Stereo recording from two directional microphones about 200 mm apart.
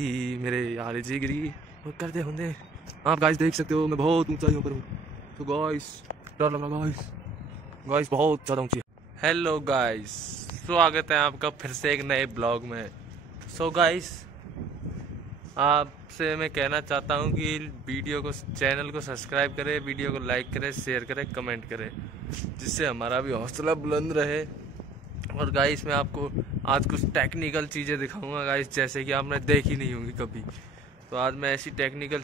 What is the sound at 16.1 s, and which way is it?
Speech, centre (ahead or behind).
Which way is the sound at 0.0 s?
Centre (ahead or behind).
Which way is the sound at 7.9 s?
10° right (ahead or behind).